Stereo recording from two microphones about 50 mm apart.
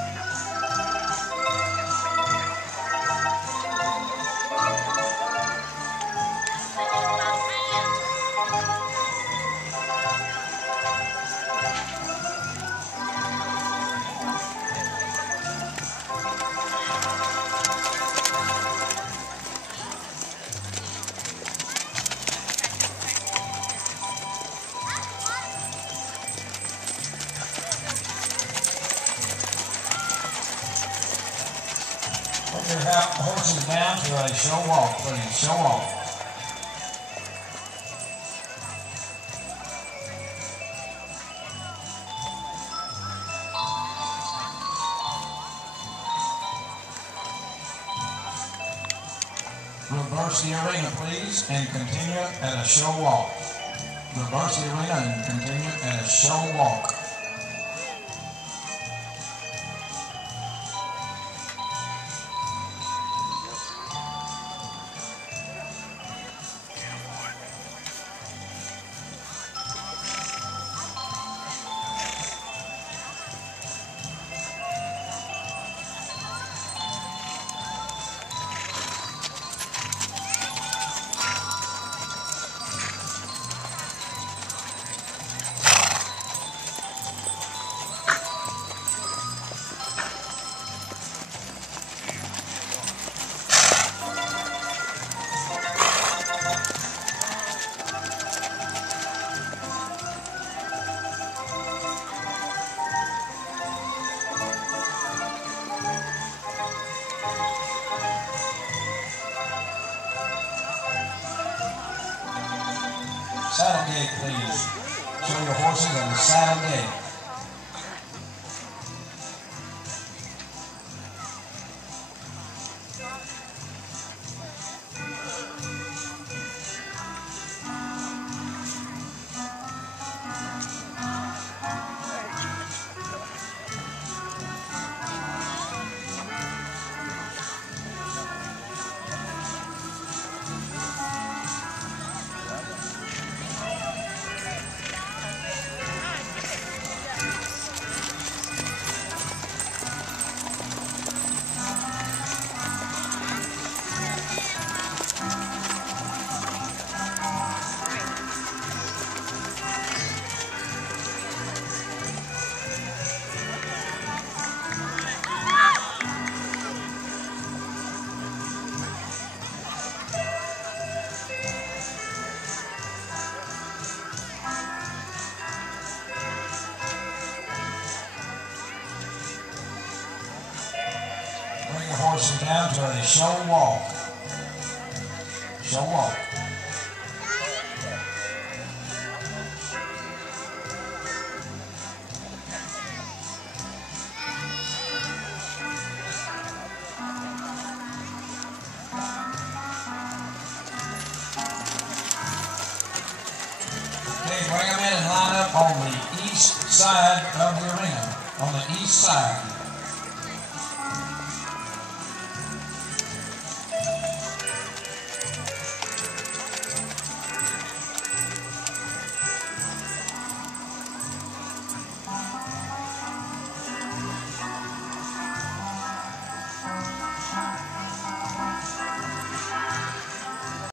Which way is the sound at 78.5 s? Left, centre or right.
Centre.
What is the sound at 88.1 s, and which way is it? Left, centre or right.
Music, centre.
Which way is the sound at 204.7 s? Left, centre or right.
Centre.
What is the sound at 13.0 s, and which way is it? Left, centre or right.
Music, left.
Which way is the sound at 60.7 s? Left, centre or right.
Centre.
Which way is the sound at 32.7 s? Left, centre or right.
Left.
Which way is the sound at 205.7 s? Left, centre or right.
Centre.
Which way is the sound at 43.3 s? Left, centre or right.
Centre.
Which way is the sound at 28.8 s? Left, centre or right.
Left.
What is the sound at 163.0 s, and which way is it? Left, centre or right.
Music, left.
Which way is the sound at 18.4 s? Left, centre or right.
Left.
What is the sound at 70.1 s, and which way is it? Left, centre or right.
Music, centre.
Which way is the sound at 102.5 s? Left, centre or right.
Left.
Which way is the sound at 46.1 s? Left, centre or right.
Centre.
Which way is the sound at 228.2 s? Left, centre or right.
Centre.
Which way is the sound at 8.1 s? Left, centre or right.
Left.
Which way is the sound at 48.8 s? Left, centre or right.
Centre.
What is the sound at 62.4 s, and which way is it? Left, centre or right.
Music, centre.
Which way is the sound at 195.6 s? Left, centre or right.
Centre.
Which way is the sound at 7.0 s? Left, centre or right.
Left.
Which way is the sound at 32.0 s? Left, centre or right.
Centre.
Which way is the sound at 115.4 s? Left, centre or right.
Centre.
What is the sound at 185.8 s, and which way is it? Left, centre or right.
Music, centre.